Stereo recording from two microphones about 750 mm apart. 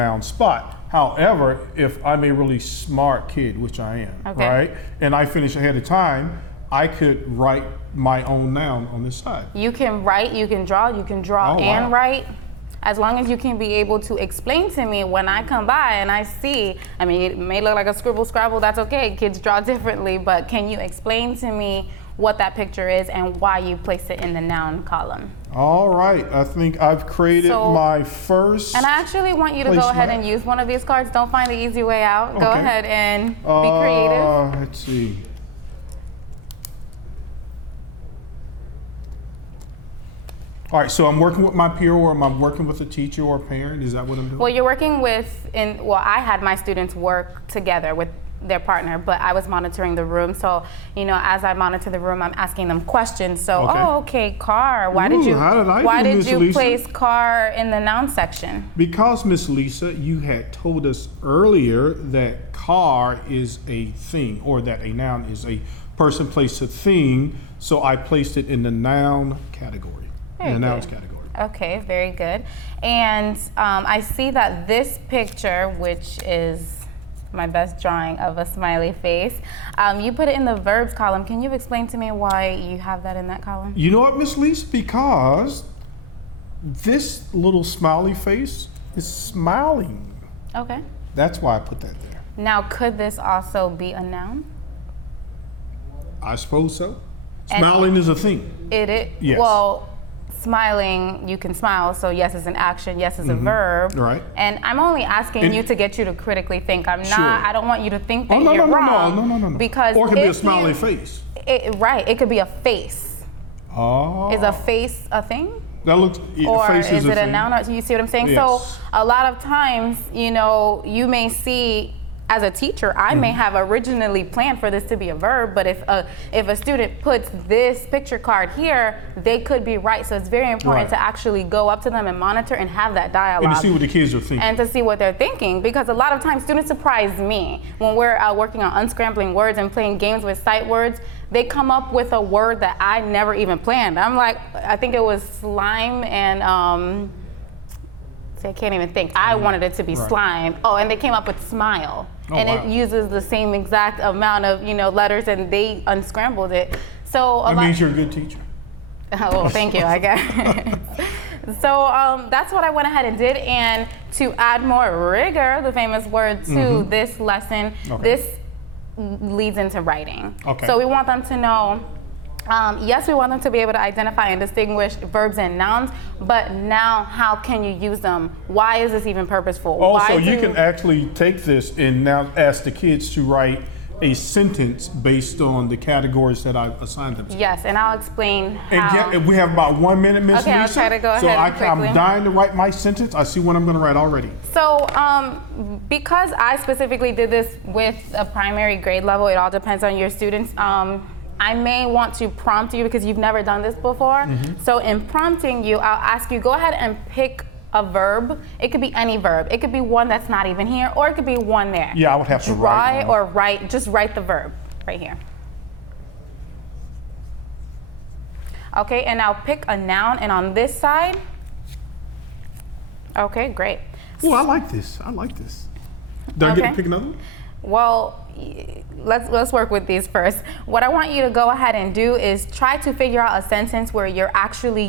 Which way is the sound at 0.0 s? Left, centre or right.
Left.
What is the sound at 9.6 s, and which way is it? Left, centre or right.
A woman's voice, right.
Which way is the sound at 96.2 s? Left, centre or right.
Left.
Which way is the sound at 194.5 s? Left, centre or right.
Right.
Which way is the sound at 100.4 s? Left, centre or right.
Right.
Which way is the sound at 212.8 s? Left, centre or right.
Right.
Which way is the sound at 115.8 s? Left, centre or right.
Left.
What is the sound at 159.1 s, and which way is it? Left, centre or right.
A woman's voice, right.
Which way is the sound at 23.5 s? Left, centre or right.
Right.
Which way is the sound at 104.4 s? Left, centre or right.
Right.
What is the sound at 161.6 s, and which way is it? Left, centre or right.
A woman's voice, right.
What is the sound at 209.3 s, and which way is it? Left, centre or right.
A woman's voice, right.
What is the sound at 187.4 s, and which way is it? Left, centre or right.
A woman's voice, right.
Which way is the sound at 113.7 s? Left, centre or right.
Left.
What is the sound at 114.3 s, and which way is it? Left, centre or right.
A woman's voice, right.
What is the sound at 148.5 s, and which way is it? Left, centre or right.
A woman's voice, right.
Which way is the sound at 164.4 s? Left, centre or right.
Right.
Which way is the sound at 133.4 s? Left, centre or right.
Left.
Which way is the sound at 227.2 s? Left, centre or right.
Right.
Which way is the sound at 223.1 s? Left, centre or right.
Right.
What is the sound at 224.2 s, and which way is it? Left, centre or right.
A woman's voice, left.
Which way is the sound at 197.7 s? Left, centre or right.
Right.